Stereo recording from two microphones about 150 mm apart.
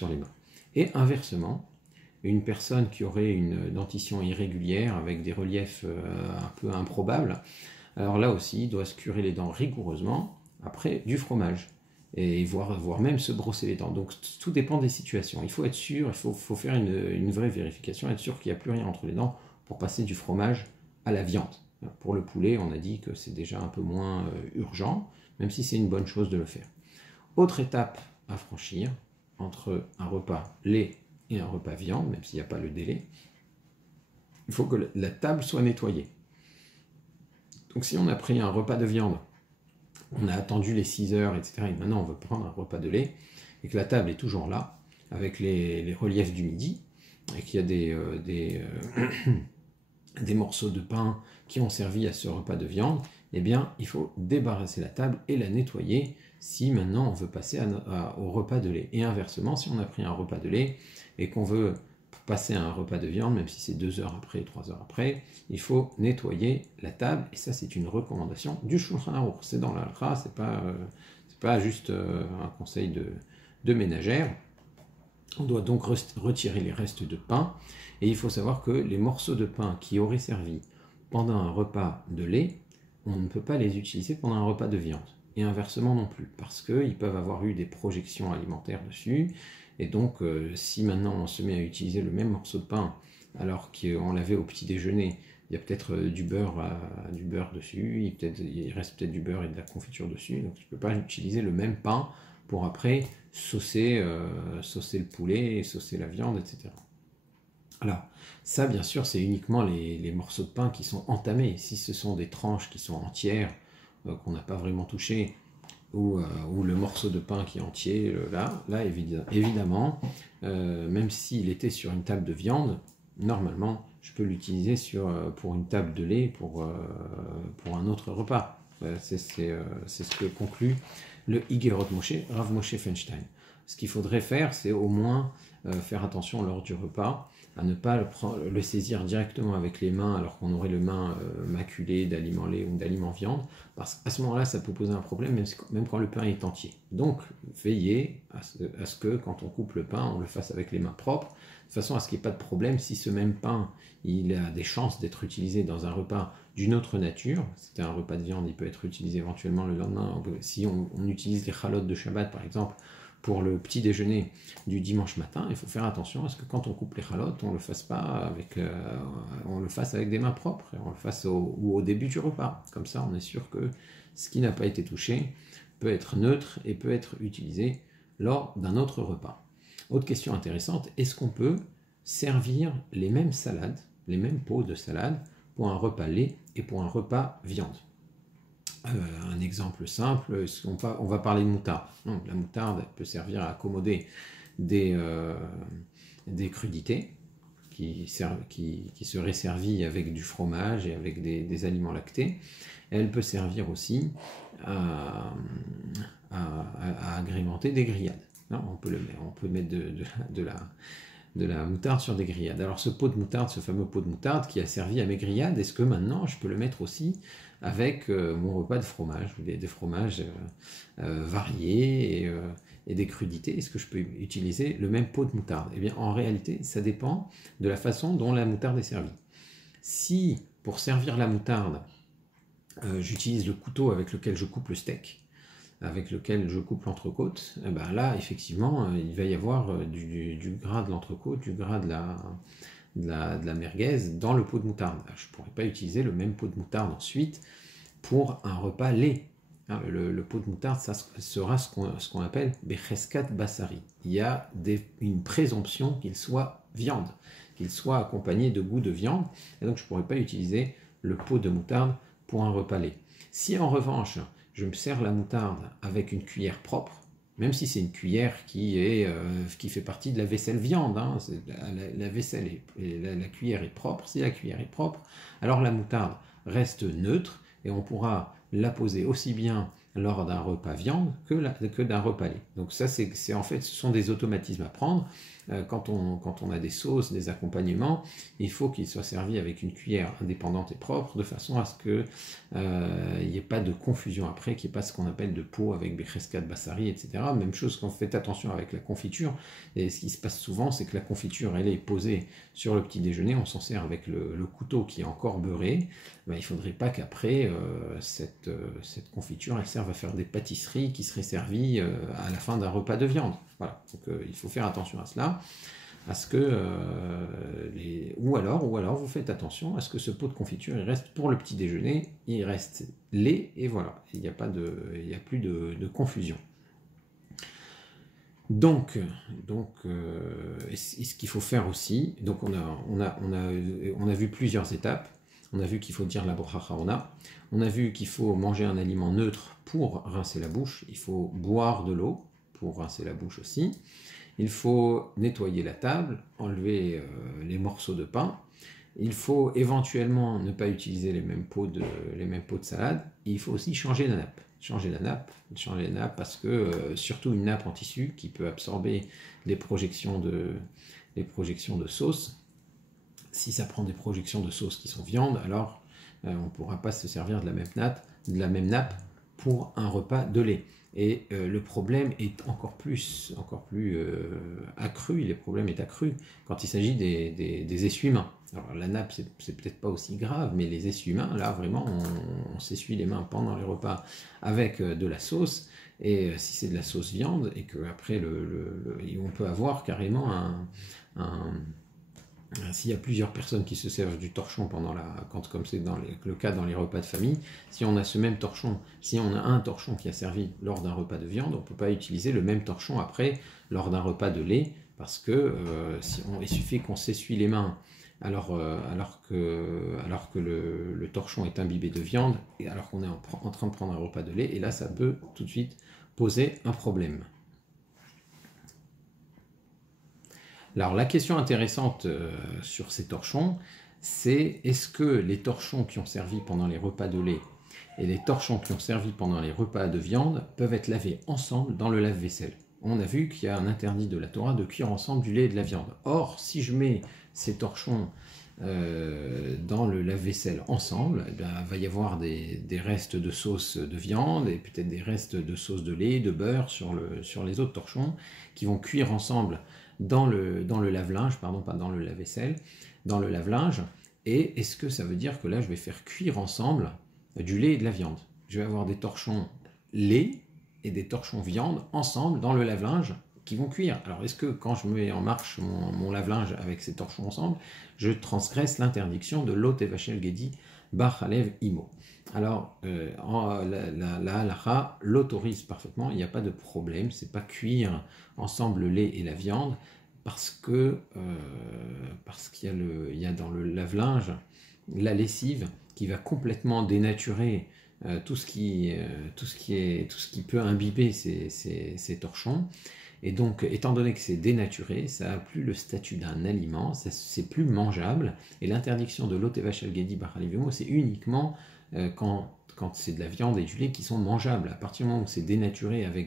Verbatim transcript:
sur les mains. Et inversement, une personne qui aurait une dentition irrégulière avec des reliefs un peu improbables, alors là aussi, doit se curer les dents rigoureusement après du fromage, et voire, voire même se brosser les dents. Donc tout dépend des situations. Il faut être sûr, il faut, faut faire une, une vraie vérification, être sûr qu'il n'y a plus rien entre les dents pour passer du fromage à la viande. Pour le poulet, on a dit que c'est déjà un peu moins urgent, même si c'est une bonne chose de le faire. Autre étape à franchir, entre un repas lait et un repas viande, même s'il n'y a pas le délai, il faut que la table soit nettoyée. Donc si on a pris un repas de viande, on a attendu les six heures, et cetera, et maintenant on veut prendre un repas de lait, et que la table est toujours là, avec les, les reliefs du midi, et qu'il y a des, euh, des, euh, des morceaux de pain qui ont servi à ce repas de viande, eh bien il faut débarrasser la table et la nettoyer si maintenant on veut passer à, à, au repas de lait. Et inversement, si on a pris un repas de lait et qu'on veut passer à un repas de viande, même si c'est deux heures après, trois heures après, il faut nettoyer la table, et ça c'est une recommandation du Shulchan Aruch. C'est dans l'Halakha, c'est pas, euh, c'est pas juste euh, un conseil de, de ménagère. On doit donc retirer les restes de pain, et il faut savoir que les morceaux de pain qui auraient servi pendant un repas de lait, on ne peut pas les utiliser pendant un repas de viande, et inversement non plus, parce qu'ils peuvent avoir eu des projections alimentaires dessus. Et donc, euh, si maintenant on se met à utiliser le même morceau de pain, alors qu'on l'avait au petit déjeuner, il y a peut-être euh, du beurre, euh, du beurre dessus, il, peut il reste peut-être du beurre et de la confiture dessus, donc tu ne peux pas utiliser le même pain pour après saucer, euh, saucer le poulet, saucer la viande, et cetera. Alors, ça bien sûr, c'est uniquement les, les morceaux de pain qui sont entamés. Si ce sont des tranches qui sont entières, euh, qu'on n'a pas vraiment touchées, Ou, euh, ou le morceau de pain qui est entier, là, là évidemment, euh, même s'il était sur une table de viande, normalement, je peux l'utiliser euh, pour une table de lait, pour, euh, pour un autre repas. Euh, c'est euh, ce que conclut le Igerot Moshe, Rav Moshe Feinstein. Ce qu'il faudrait faire, c'est au moins euh, faire attention lors du repas, à ne pas le, prendre, le saisir directement avec les mains alors qu'on aurait les mains euh, maculées d'aliments lait ou d'aliments viande, parce qu'à ce moment-là, ça peut poser un problème, même, même quand le pain est entier. Donc, veillez à ce, à ce que, quand on coupe le pain, on le fasse avec les mains propres, de façon à ce qu'il n'y ait pas de problème si ce même pain, il a des chances d'être utilisé dans un repas d'une autre nature. C'était un repas de viande, il peut être utilisé éventuellement le lendemain. Si on, on utilise les chalotes de Shabbat, par exemple, pour le petit déjeuner du dimanche matin, il faut faire attention à ce que quand on coupe les chalotes, on le fasse pas avec, euh, on le fasse avec des mains propres, et on le fasse au, ou au début du repas. Comme ça, on est sûr que ce qui n'a pas été touché peut être neutre et peut être utilisé lors d'un autre repas. Autre question intéressante, est-ce qu'on peut servir les mêmes salades, les mêmes pots de salade pour un repas lait et pour un repas viande? Euh, un exemple simple, on, on va parler de moutarde. Non, la moutarde peut servir à accommoder des, euh, des crudités qui, servent, qui, qui seraient servies avec du fromage et avec des, des aliments lactés. Elle peut servir aussi à, à, à agrémenter des grillades. Non, on peut, le, on peut mettre de, de, de, la, de la moutarde sur des grillades. Alors ce pot de moutarde, ce fameux pot de moutarde qui a servi à mes grillades, est-ce que maintenant je peux le mettre aussi avec euh, mon repas de fromage, des, des fromages euh, euh, variés et, euh, et des crudités? Est-ce que je peux utiliser le même pot de moutarde? Eh bien, en réalité, ça dépend de la façon dont la moutarde est servie. Si, pour servir la moutarde, euh, j'utilise le couteau avec lequel je coupe le steak, avec lequel je coupe l'entrecôte, eh ben là, effectivement, euh, il va y avoir euh, du, du, du gras de l'entrecôte, du gras de la... De la, de la merguez dans le pot de moutarde. Je ne pourrais pas utiliser le même pot de moutarde ensuite pour un repas lait. Le, le pot de moutarde, ça sera ce qu'on ce qu'on appelle Becheskat Basari. Il y a des, une présomption qu'il soit viande. qu'il soit accompagné de goût de viande, et donc je ne pourrais pas utiliser le pot de moutarde pour un repas lait. Si en revanche, je me sers la moutarde avec une cuillère propre, même si c'est une cuillère qui, est, euh, qui fait partie de la vaisselle viande, hein, la, la, la vaisselle est, la, la cuillère est propre, si la cuillère est propre, alors la moutarde reste neutre et on pourra la poser aussi bien lors d'un repas viande que, que d'un repas lait. Donc ça, c'est en fait, ce sont des automatismes à prendre. Euh, quand, on, quand on a des sauces, des accompagnements, il faut qu'ils soient servis avec une cuillère indépendante et propre, de façon à ce qu'il euh, n'y ait pas de confusion après, qu'il n'y ait pas ce qu'on appelle de pot avec Bechreskat Bassari, et cetera. Même chose quand on fait attention avec la confiture. Et ce qui se passe souvent, c'est que la confiture, elle est posée sur le petit déjeuner, on s'en sert avec le, le couteau qui est encore beurré. Ben, il ne faudrait pas qu'après, euh, cette, euh, cette confiture, elle serve à faire des pâtisseries qui seraient servies euh, à la fin d'un repas de viande. Voilà, donc euh, il faut faire attention à cela, à ce que euh, les... ou alors, ou alors vous faites attention à ce que ce pot de confiture il reste pour le petit déjeuner, il reste lait et voilà, il n'y a pas de, il n'y a plus de, de confusion. Donc, donc euh, et ce qu'il faut faire aussi, donc on a, on a, on a, on a vu plusieurs étapes. On a vu qu'il faut dire la bracha ona. On a vu qu'il faut manger un aliment neutre pour rincer la bouche. Il faut boire de l'eau pour rincer la bouche aussi. Il faut nettoyer la table, enlever euh, les morceaux de pain. Il faut éventuellement ne pas utiliser les mêmes pots de, les mêmes pots de salade. Et il faut aussi changer la nappe. Changer la nappe, changer la nappe parce que euh, surtout une nappe en tissu qui peut absorber les projections de, les projections de sauce. Si ça prend des projections de sauce qui sont viande, alors euh, on ne pourra pas se servir de la même nappe, de la même nappe pour un repas de lait. Et euh, le problème est encore plus, encore plus euh, accru, le problème est accru quand il s'agit des, des, des essuie-mains. Alors la nappe, c'est peut-être pas aussi grave, mais les essuie-mains, là vraiment, on, on s'essuie les mains pendant les repas avec euh, de la sauce. Et euh, si c'est de la sauce viande, et qu'après, le, le, le, on peut avoir carrément un... un s'il y a plusieurs personnes qui se servent du torchon pendant la, quand, comme c'est dans les, le cas dans les repas de famille, si on a ce même torchon, si on a un torchon qui a servi lors d'un repas de viande, on ne peut pas utiliser le même torchon après lors d'un repas de lait, parce que euh, si on, il suffit qu'on s'essuie les mains alors, euh, alors que, alors que le, le torchon est imbibé de viande, et alors qu'on est en, en train de prendre un repas de lait, et là ça peut tout de suite poser un problème. Alors la question intéressante euh, sur ces torchons, c'est est-ce que les torchons qui ont servi pendant les repas de lait et les torchons qui ont servi pendant les repas de viande peuvent être lavés ensemble dans le lave-vaisselle. On a vu qu'il y a un interdit de la Torah de cuire ensemble du lait et de la viande. Or, si je mets ces torchons euh, dans le lave-vaisselle ensemble, eh bien, il va y avoir des, des restes de sauce de viande et peut-être des restes de sauce de lait, de beurre sur, le, sur les autres torchons qui vont cuire ensemble dans le, dans le lave-linge, pardon, pas dans le lave-vaisselle, dans le lave-linge. Et est-ce que ça veut dire que là, je vais faire cuire ensemble du lait et de la viande? Je vais avoir des torchons lait et des torchons viande ensemble dans le lave-linge qui vont cuire. Alors, est-ce que quand je mets en marche mon, mon lave-linge avec ces torchons ensemble, je transgresse l'interdiction de l'Ot Evachel Gedi Bar Halev Imo? Alors, euh, en, la, la, la halakha l'autorise parfaitement, il n'y a pas de problème, c'est pas cuire ensemble le lait et la viande, parce que euh, parce qu'il y a le, il y a dans le lave-linge la lessive qui va complètement dénaturer euh, tout ce qui, euh, tout ce qui est, tout ce qui peut imbiber ces, ces, ces torchons. Et donc, étant donné que c'est dénaturé, ça n'a plus le statut d'un aliment, c'est plus mangeable. Et l'interdiction de l'Ot Evachel Gedi Bar Halev Imo, c'est uniquement euh, quand, quand c'est de la viande et du lait qui sont mangeables. À partir du moment où c'est dénaturé avec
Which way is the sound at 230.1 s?
5° right (ahead or behind).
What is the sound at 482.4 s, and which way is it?
Speech, 5° right (ahead or behind).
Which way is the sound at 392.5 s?
5° right (ahead or behind).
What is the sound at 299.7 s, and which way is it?
Speech, 5° right (ahead or behind).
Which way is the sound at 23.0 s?
10° right (ahead or behind).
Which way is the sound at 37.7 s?
5° right (ahead or behind).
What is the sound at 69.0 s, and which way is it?
Speech, 5° right (ahead or behind).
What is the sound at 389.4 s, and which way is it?
Speech, 10° right (ahead or behind).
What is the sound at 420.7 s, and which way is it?
Speech, 5° right (ahead or behind).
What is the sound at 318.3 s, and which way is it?
Speech, 5° right (ahead or behind).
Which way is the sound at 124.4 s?
5° right (ahead or behind).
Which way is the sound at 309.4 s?
5° right (ahead or behind).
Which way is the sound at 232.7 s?
5° right (ahead or behind).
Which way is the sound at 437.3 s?
5° right (ahead or behind).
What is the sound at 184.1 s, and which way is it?
Speech, 5° right (ahead or behind).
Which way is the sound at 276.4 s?
5° right (ahead or behind).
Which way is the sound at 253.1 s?
5° right (ahead or behind).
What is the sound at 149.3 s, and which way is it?
Speech, 5° right (ahead or behind).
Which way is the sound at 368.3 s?
5° right (ahead or behind).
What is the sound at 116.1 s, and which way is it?
Speech, 5° right (ahead or behind).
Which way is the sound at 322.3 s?
5° right (ahead or behind).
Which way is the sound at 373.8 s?
5° right (ahead or behind).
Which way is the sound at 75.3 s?
5° right (ahead or behind).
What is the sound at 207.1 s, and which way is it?
Speech, 5° right (ahead or behind).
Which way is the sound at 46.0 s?
5° right (ahead or behind).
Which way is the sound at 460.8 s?
5° right (ahead or behind).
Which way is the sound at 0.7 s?
5° right (ahead or behind).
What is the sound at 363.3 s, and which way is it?
Speech, 5° right (ahead or behind).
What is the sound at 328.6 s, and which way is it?
Speech, 5° right (ahead or behind).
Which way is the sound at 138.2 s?
5° right (ahead or behind).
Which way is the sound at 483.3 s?
5° right (ahead or behind).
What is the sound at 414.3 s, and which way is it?
Speech, 5° right (ahead or behind).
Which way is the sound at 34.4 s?
5° right (ahead or behind).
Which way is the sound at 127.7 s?
5° right (ahead or behind).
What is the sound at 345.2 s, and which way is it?
Speech, 5° right (ahead or behind).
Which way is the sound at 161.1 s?
5° right (ahead or behind).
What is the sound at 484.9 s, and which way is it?
Speech, 5° right (ahead or behind).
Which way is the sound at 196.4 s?
5° right (ahead or behind).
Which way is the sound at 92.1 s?
5° right (ahead or behind).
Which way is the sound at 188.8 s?
5° right (ahead or behind).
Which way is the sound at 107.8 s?
5° right (ahead or behind).